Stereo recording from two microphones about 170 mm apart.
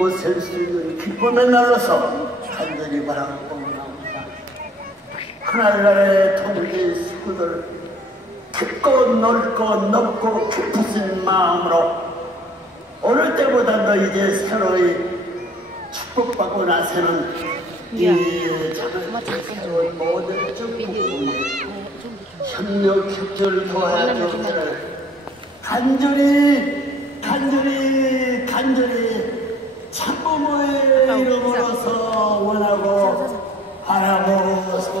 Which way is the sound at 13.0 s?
25° right (ahead or behind).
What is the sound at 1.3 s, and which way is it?
A man's voice, 15° right (ahead or behind).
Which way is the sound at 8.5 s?
25° right (ahead or behind).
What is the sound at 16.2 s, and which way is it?
Speech, 45° right (ahead or behind).